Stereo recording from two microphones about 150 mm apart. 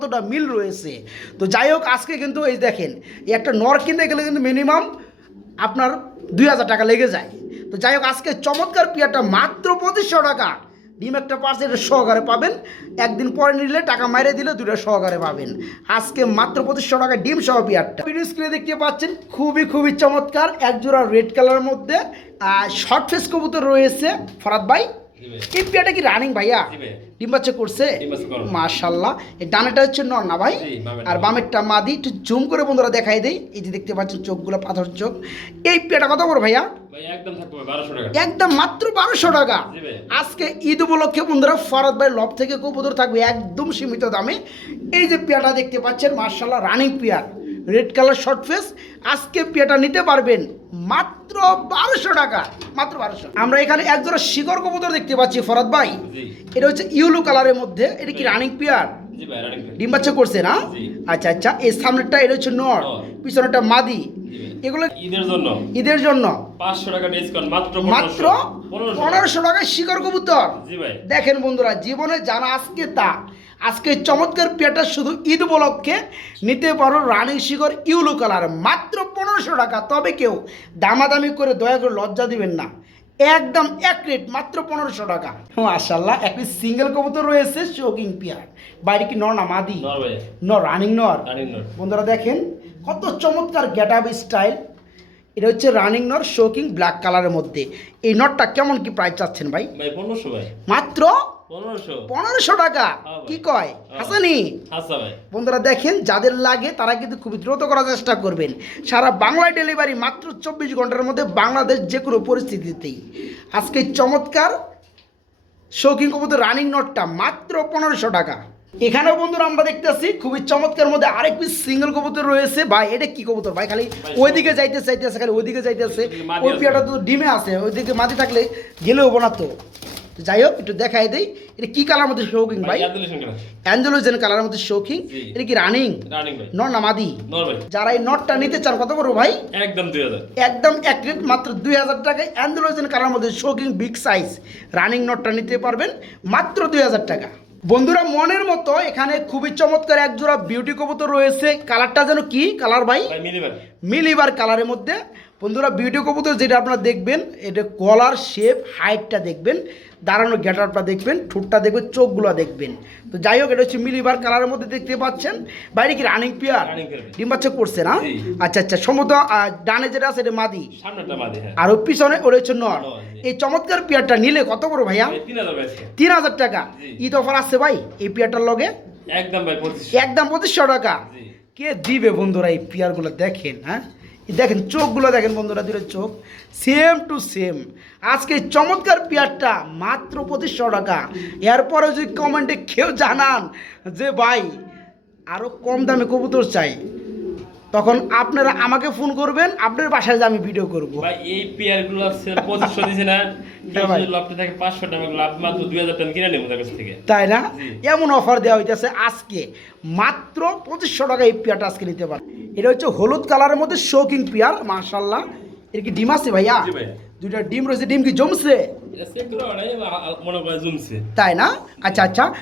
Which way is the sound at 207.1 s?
10° right (ahead or behind).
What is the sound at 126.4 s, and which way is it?
A woman's voice, 15° left (ahead or behind).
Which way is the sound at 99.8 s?
70° right (ahead or behind).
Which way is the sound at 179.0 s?
60° right (ahead or behind).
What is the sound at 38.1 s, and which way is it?
A woman's voice, centre (ahead or behind).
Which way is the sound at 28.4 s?
5° right (ahead or behind).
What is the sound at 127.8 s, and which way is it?
A woman's voice, 10° right (ahead or behind).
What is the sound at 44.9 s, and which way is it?
A woman's voice, 15° left (ahead or behind).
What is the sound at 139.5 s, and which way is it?
Speech, 50° right (ahead or behind).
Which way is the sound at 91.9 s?
20° left (ahead or behind).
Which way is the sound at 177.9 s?
10° right (ahead or behind).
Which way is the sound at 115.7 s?
10° left (ahead or behind).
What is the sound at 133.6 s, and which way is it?
Speech, centre (ahead or behind).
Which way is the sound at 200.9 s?
65° right (ahead or behind).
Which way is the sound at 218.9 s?
55° right (ahead or behind).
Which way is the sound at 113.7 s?
15° left (ahead or behind).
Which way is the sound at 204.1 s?
60° right (ahead or behind).